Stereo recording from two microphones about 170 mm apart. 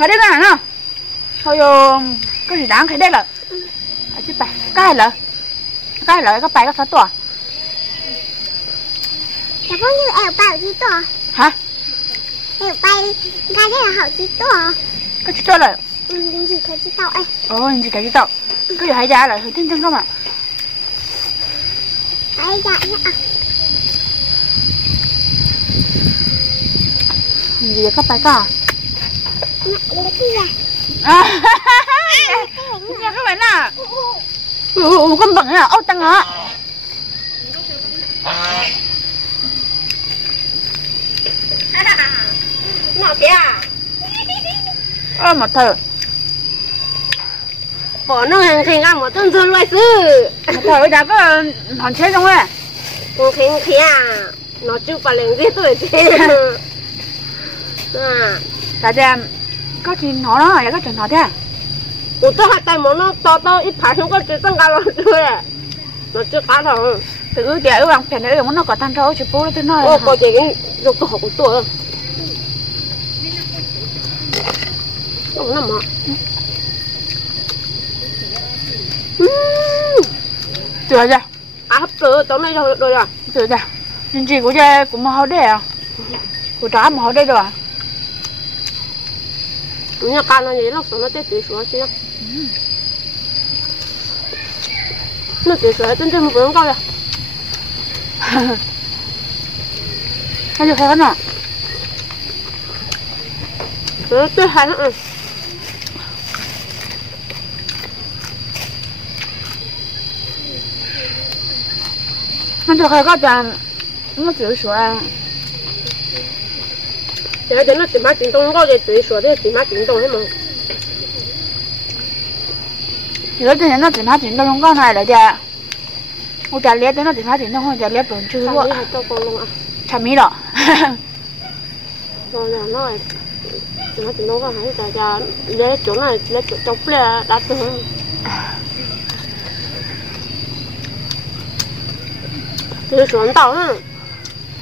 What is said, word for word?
Ở đây là nó. Thôi cái gì đáng thấy đây là. Chứ phải cái là cái là cái bài cái phá tỏa. Dạ có như ẻo bài chi tỏa. Hả? Ẻo bài cái đấy là họ chi tỏa. Cái chi tỏa là. Ừ, những gì cái chi tỏa ấy. Ồ, những gì cái chi tỏa. Cái gì hay ra là hơi tinh tinh không ạ? Hay ra nhá. Gì vậy các bài cả? À, nha các bạn à. Ừ, con bằng à, ô tăng à. Ngọt kìa. Ơ một thở. Bỏ nó hàng thành ăn một tuần rồi loại sư. Một thở đã có hoàn chết không ấy? Một thành kìa. Nó chưa phải lên giết tôi thế. À, tại vì có chuyện nó đó là có chuyện nó thế. Ủa tôi hai tay mà nó to to ít phải không có chuyện tăng cao rồi thôi à. Nó chưa cá rồi. Từ ước địa ước bằng phèn đấy nó có tan rau chứ bố nó tôi nói. Ô có chuyện dục tổ của tôi. Không nằm ạ. Chưa ra. À hấp từ tối nay rồi rồi à. Chưa ra. Nhưng chị của cha cũng mà hao đẻ à. Của trái mà hao đẻ rồi à. Đúng là can nó vậy nó nó tết tết xuống chứ. Nó tết xuống chân chân một bữa cao rồi. Hay được hay nào? Tết tết hay nữa. Nó được hay cao chàng nó tết xuống. Thế đến nó tìm mắt chính đông có cái tưới sủa thế tìm mắt chính đông hết mà. Nếu thế nó tìm mắt chính đông không có này là chả. Một chả lép thế nó tìm mắt chính đông không chả lép bẩn chưa luôn. Chả mí đó. Rồi là nó tìm mắt chính đông có hay chả chả lép chỗ này lép chỗ chọc lẹ đắt hơn. Tưới sủa tàu nữa.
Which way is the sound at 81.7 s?
25° left (ahead or behind).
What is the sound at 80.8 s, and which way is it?
Speech, centre (ahead or behind).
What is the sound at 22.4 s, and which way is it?
Speech, 20° left (ahead or behind).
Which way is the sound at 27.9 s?
15° left (ahead or behind).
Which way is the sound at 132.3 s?
15° left (ahead or behind).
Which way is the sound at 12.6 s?
20° left (ahead or behind).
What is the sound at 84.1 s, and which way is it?
Speech, centre (ahead or behind).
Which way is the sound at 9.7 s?
15° left (ahead or behind).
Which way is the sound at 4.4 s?
Centre (ahead or behind).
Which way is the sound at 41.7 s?
75° left (ahead or behind).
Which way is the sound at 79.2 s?
25° left (ahead or behind).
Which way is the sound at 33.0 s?
Centre (ahead or behind).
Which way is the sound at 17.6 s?
5° left (ahead or behind).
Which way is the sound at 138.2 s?
Centre (ahead or behind).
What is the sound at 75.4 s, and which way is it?
Speech, 20° left (ahead or behind).